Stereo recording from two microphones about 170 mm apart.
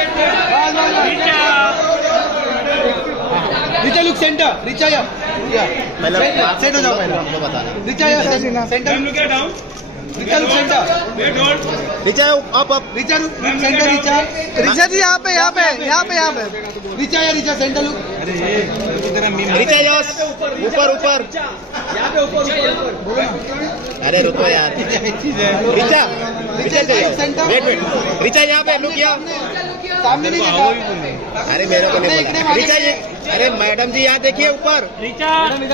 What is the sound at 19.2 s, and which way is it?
A man's voice, 65° right (ahead or behind).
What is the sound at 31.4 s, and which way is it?
A man's voice, 60° right (ahead or behind).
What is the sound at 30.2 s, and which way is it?
Speech, 80° right.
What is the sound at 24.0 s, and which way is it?
A man's voice, 55° right (ahead or behind).